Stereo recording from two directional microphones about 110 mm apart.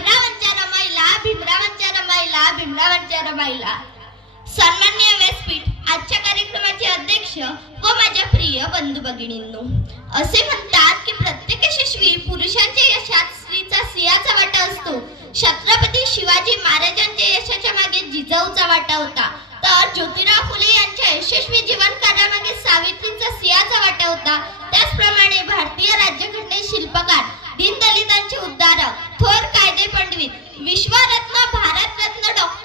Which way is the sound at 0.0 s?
40° right (ahead or behind).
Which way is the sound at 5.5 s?
55° right (ahead or behind).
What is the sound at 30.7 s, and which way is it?
A woman's voice, 45° right (ahead or behind).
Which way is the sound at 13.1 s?
40° right (ahead or behind).